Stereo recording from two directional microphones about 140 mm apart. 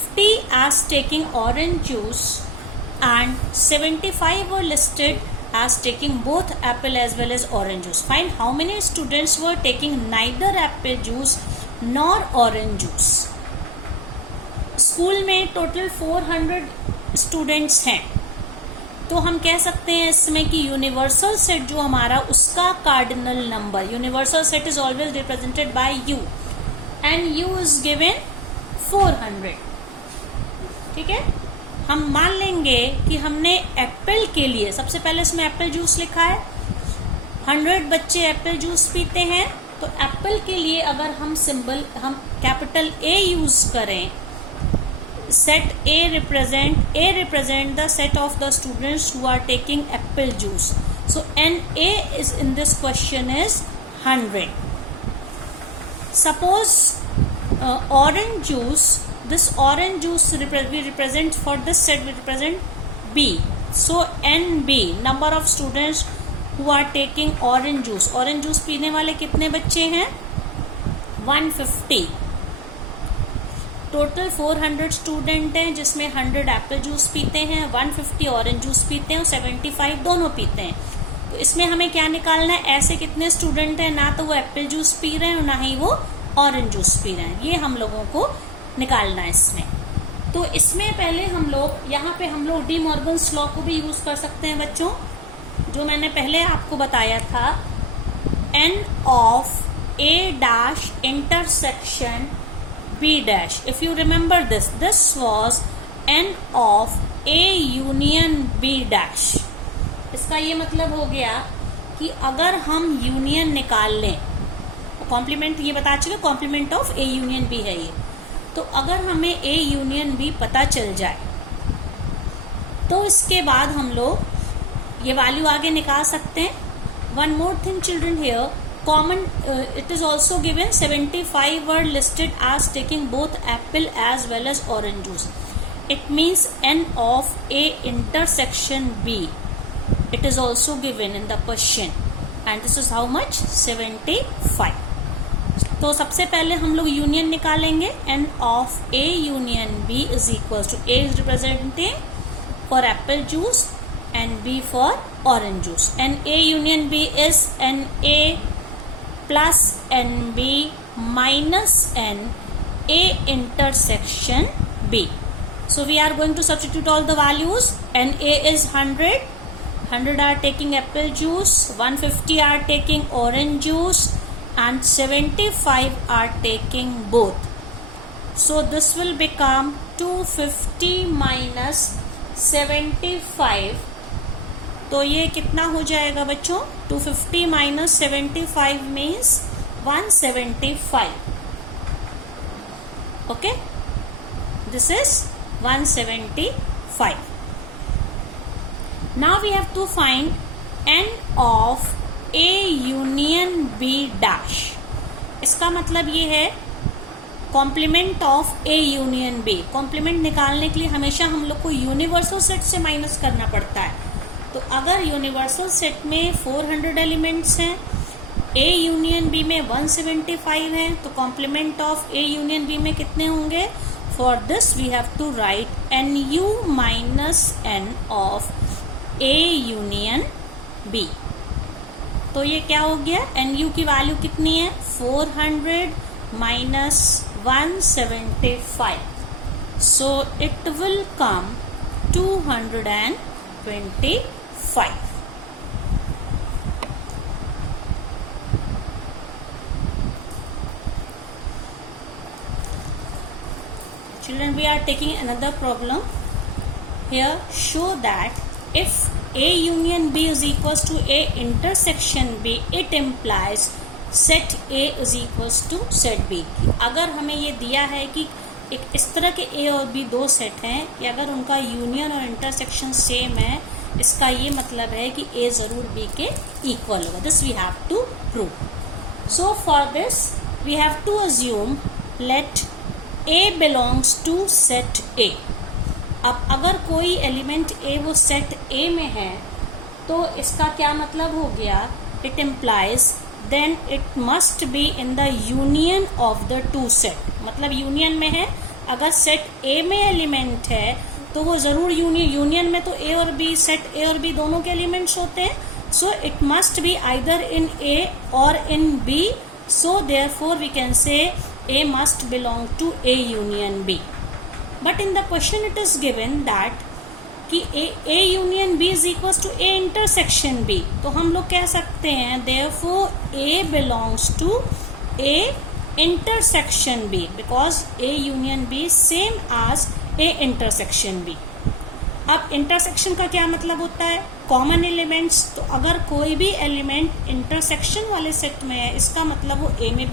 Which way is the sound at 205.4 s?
45° left (ahead or behind).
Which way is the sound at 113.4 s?
50° left (ahead or behind).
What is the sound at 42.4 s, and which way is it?
A woman's voice, 45° left (ahead or behind).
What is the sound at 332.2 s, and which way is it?
A woman's voice, 50° left (ahead or behind).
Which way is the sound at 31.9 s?
50° left (ahead or behind).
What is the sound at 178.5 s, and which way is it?
A woman's voice, 45° left (ahead or behind).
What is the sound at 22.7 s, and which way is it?
A woman's voice, 45° left (ahead or behind).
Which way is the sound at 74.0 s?
50° left (ahead or behind).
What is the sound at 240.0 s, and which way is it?
A woman's voice, 45° left (ahead or behind).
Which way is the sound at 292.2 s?
50° left (ahead or behind).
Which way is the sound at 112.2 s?
50° left (ahead or behind).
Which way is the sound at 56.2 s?
45° left (ahead or behind).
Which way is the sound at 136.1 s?
45° left (ahead or behind).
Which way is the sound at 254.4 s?
45° left (ahead or behind).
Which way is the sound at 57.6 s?
45° left (ahead or behind).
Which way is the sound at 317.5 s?
50° left (ahead or behind).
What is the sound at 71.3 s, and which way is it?
A woman's voice, 45° left (ahead or behind).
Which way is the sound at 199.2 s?
45° left (ahead or behind).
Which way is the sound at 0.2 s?
45° left (ahead or behind).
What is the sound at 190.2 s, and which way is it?
A woman's voice, 50° left (ahead or behind).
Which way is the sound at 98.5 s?
45° left (ahead or behind).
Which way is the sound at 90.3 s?
65° left (ahead or behind).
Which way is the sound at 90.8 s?
80° left.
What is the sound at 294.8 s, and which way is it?
A woman's voice, 50° left (ahead or behind).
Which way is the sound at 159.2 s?
40° left (ahead or behind).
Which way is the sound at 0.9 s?
45° left (ahead or behind).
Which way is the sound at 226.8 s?
50° left (ahead or behind).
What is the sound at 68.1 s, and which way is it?
A woman's voice, 45° left (ahead or behind).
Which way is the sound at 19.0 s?
45° left (ahead or behind).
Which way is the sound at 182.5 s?
35° left (ahead or behind).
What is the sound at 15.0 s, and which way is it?
A woman's voice, 50° left (ahead or behind).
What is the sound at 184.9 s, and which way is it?
A woman's voice, 45° left (ahead or behind).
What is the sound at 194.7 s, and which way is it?
A woman's voice, 45° left (ahead or behind).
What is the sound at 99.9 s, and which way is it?
A woman's voice, 45° left (ahead or behind).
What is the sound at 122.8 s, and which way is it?
A woman's voice, 50° left (ahead or behind).